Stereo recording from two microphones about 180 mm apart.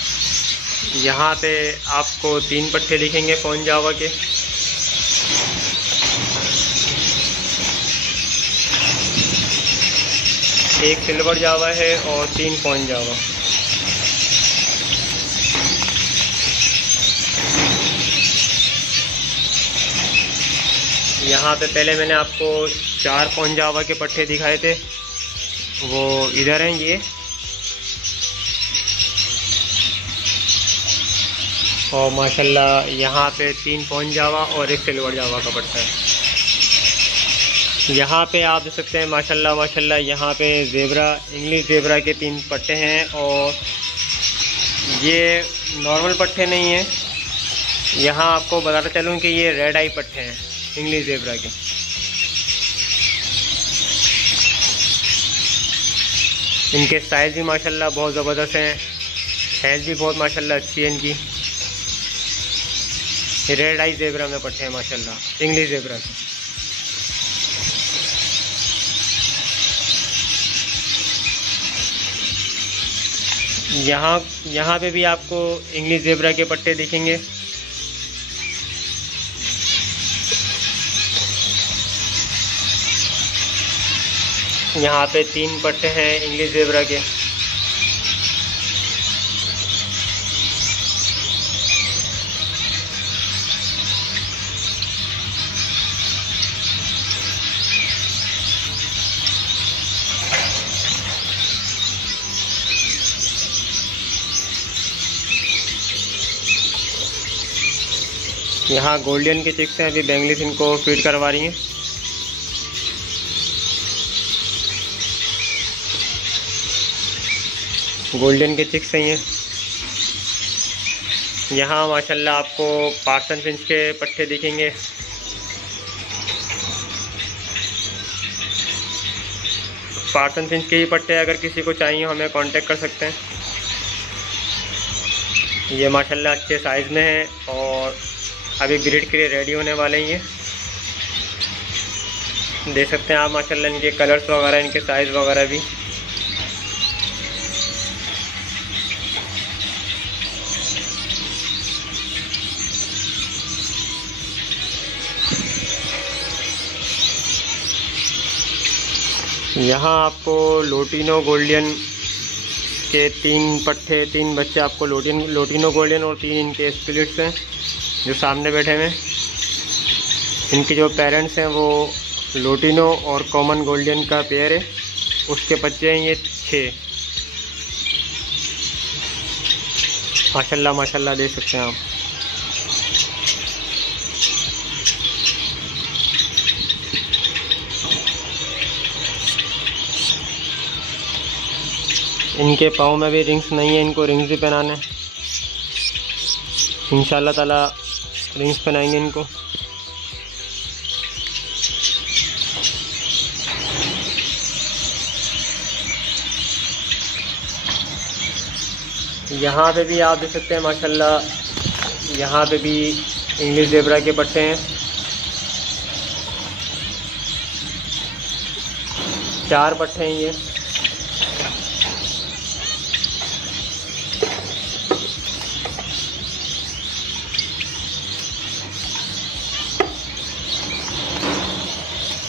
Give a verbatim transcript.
यहाँ पे आपको तीन पट्टे दिखेंगे फ़ोन जावा के। एक सिल्वर जावा है और तीन फ़ोन जावा। यहाँ पे पहले मैंने आपको चार फ़ोन जावा के पट्टे दिखाए थे, वो इधर हैं ये। और माशाल्लाह यहाँ पे तीन फ़ोन जावा और एक सिल्वर जावा का पट्टा है। यहाँ पे आप देख सकते हैं माशाल्लाह माशाल्लाह यहाँ पे ज़ेबरा, इंग्लिश ज़ेबरा के तीन पट्टे हैं। और ये नॉर्मल पट्टे नहीं हैं, यहाँ आपको बताता चलूँ कि ये रेड आई पट्टे हैं इंग्लिश ज़ेबरा के। इनके साइज़ भी माशाल्लाह बहुत ज़बरदस्त हैं, हेल्थ भी बहुत माशाल्लाह अच्छी है इनकी। रेड आई ज़ेबरा में पट्टे हैं माशाल्लाह इंग्लिश ज़ेबरा के। यहाँ यहाँ पे भी आपको इंग्लिश ज़ेबरा के पट्टे दिखेंगे। यहाँ पे तीन पट्टे हैं इंग्लिश ज़ेबरा के। यहाँ गोल्डन के चिक्स हैं, अभी बेंगलिस इनको फीड करवा रही हैं। गोल्डन के चिक्स हैं ये। यहाँ माशाल्लाह आपको पार्सन फिंच के पट्टे दिखेंगे। पार्सन फिंच के ही पट्टे अगर किसी को चाहिए हमें कांटेक्ट कर सकते हैं। ये माशाल्लाह अच्छे साइज़ में है और अभी ब्रीड के लिए रेडी होने वाले हैं। ये देख सकते हैं आप माशाल्लाह इनके कलर्स वगैरह, इनके साइज़ वगैरह भी। यहाँ आपको लोटिनो गोल्डन के तीन पट्टे, तीन बच्चे आपको लोटिन लोटिनो गोल्डन और तीन इनके स्प्लिट्स हैं जो सामने बैठे हुए हैं। इनके जो पेरेंट्स हैं वो लोटिनो और कॉमन गोल्डन का पेयर है, उसके बच्चे हैं ये छः। माशाल्लाह माशाल्लाह देख सकते हैं आप। इनके पाँव में भी रिंग्स नहीं है, इनको रिंग्स भी पहनाने इंशाल्लाह ताला रिंग्स पहनाएंगे इनको। यहाँ पे भी आप देख सकते हैं माशाल्लाह, यहाँ पे भी इंग्लिश ज़ेबरा के पट्टे हैं। चार पट्टे हैं ये।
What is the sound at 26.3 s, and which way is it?
A man's voice, 15° right (ahead or behind).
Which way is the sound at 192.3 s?
30° right (ahead or behind).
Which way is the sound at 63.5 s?
15° right (ahead or behind).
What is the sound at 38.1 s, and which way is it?
Speech, 35° right (ahead or behind).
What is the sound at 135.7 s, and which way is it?
Speech, 10° right (ahead or behind).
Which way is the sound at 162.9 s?
20° right (ahead or behind).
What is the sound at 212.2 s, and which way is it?
A man's voice, 5° right (ahead or behind).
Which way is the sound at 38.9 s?
20° right (ahead or behind).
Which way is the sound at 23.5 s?
15° right (ahead or behind).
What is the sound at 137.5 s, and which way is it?
Speech, centre (ahead or behind).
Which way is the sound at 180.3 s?
15° right (ahead or behind).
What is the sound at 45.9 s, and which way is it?
A man's voice, 15° left (ahead or behind).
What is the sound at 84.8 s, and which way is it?
Speech, centre (ahead or behind).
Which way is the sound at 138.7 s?
10° right (ahead or behind).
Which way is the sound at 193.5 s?
35° right (ahead or behind).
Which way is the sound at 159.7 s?
30° right (ahead or behind).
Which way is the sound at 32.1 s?
35° right (ahead or behind).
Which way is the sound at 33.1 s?
15° right (ahead or behind).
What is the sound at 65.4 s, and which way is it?
Speech, 15° right (ahead or behind).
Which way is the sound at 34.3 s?
5° left (ahead or behind).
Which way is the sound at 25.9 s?
Centre (ahead or behind).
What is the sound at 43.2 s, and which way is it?
Speech, 20° left (ahead or behind).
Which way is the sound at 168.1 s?
10° right (ahead or behind).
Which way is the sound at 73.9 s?
20° right (ahead or behind).